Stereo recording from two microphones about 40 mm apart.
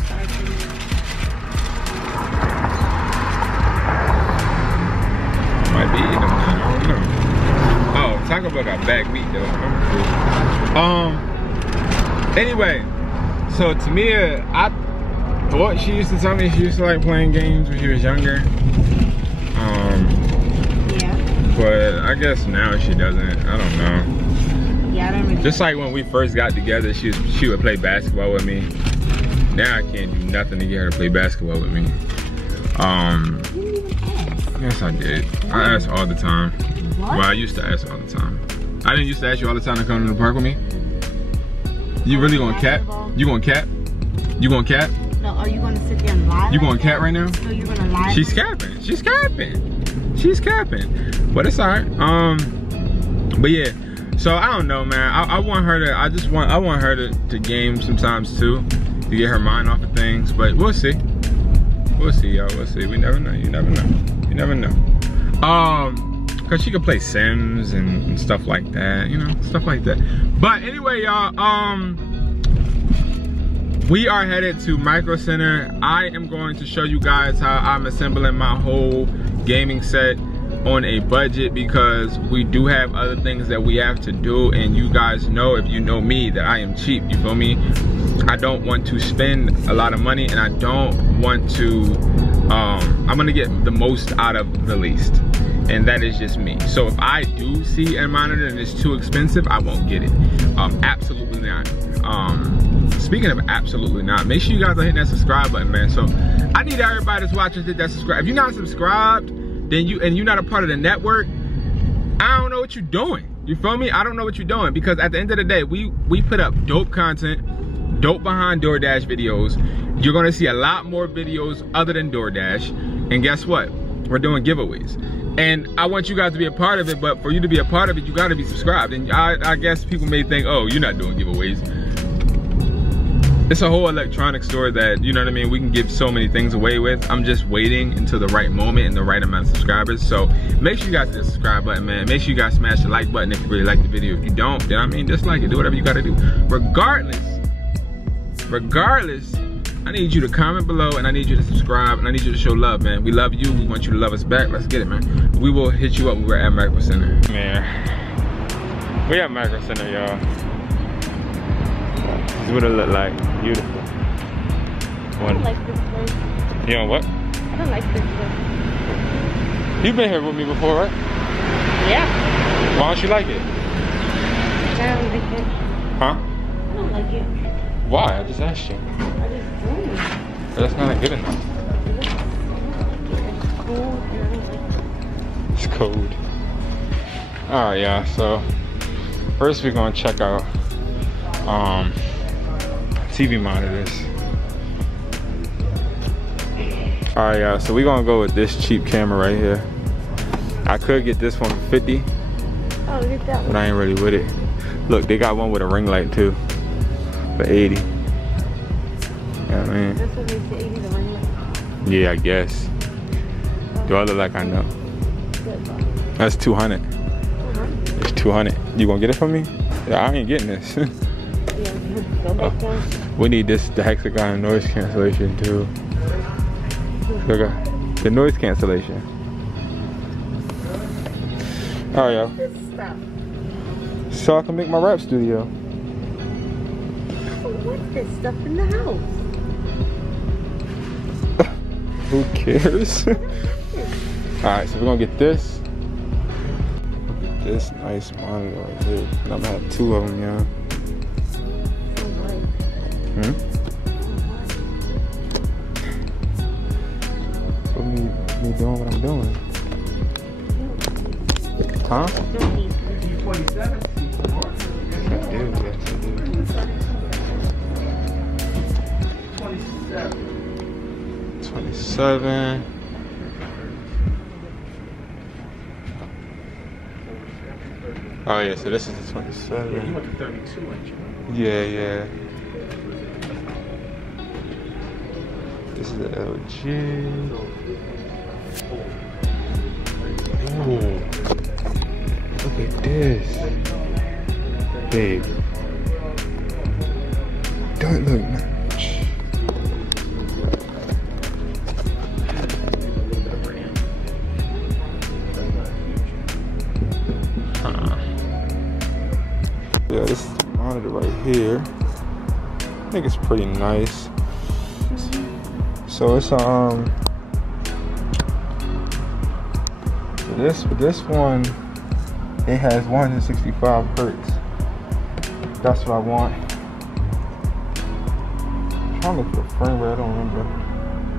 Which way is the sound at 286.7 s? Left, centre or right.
Centre.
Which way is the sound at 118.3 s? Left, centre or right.
Centre.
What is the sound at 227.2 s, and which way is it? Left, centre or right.
Speech, right.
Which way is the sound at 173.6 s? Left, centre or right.
Centre.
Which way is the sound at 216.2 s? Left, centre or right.
Centre.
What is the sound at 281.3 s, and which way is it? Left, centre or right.
Mantra, centre.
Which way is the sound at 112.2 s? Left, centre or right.
Centre.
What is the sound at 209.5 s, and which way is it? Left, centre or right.
Speech, centre.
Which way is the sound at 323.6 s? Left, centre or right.
Centre.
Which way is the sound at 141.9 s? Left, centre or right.
Centre.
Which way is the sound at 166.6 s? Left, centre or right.
Centre.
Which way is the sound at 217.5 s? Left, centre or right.
Centre.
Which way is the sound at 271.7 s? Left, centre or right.
Centre.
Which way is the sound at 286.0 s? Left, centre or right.
Centre.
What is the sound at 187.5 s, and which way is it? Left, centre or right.
Speech, centre.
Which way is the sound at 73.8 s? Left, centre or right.
Centre.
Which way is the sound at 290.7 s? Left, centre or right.
Centre.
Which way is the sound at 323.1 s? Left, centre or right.
Centre.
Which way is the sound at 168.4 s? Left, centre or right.
Right.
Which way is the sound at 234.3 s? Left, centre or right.
Centre.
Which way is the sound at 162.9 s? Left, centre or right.
Left.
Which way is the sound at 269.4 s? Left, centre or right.
Left.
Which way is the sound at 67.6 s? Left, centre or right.
Centre.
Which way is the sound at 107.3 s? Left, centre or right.
Centre.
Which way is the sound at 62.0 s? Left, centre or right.
Centre.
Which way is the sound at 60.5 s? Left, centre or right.
Centre.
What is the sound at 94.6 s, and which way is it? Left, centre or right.
Speech, centre.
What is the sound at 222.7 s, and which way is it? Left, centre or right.
Speech, right.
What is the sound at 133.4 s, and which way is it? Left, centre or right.
A man's voice, centre.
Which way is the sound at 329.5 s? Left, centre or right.
Centre.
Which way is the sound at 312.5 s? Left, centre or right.
Centre.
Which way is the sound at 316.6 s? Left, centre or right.
Centre.